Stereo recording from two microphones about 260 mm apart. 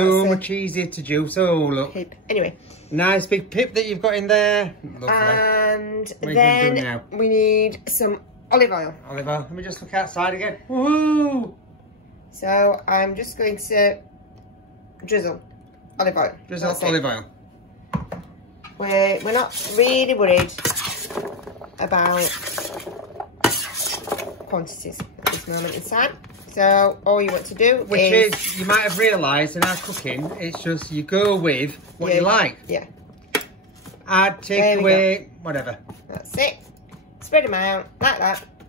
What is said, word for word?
So much easier to juice. Oh, look. Pip. Anyway. Nice big pip that you've got in there. Lovely. And then we need some olive oil. Olive oil. Let me just look outside again. Woo! So I'm just going to drizzle olive oil. Drizzle That's olive it. oil. We're, we're not really worried about quantities at this moment in time. So all you want to do Which is... is you might have realised in our cooking, it's just you go with what yeah, you like. Yeah. Add, take away, whatever. That's it. Spread them out like that.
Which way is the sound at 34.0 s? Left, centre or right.
Centre.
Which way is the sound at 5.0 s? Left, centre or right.
Left.